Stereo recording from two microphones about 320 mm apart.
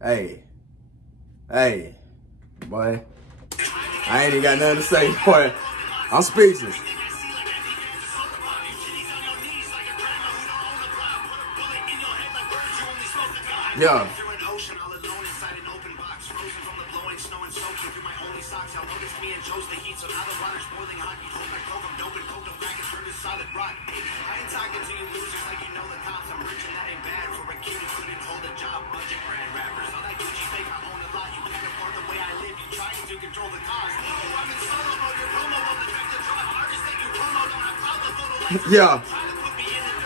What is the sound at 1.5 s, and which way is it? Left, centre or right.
A man's voice, centre.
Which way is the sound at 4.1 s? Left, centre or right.
Centre.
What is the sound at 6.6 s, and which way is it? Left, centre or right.
Music, centre.